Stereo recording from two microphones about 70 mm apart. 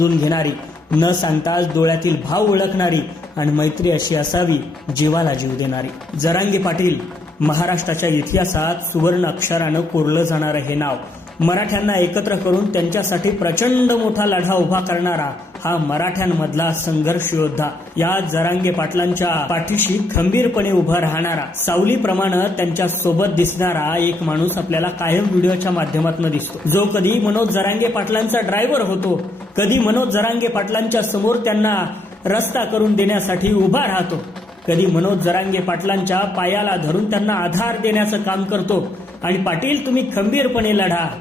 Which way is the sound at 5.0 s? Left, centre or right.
Left.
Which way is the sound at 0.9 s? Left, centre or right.
Left.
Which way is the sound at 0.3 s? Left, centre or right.
Left.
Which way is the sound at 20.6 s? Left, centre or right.
Left.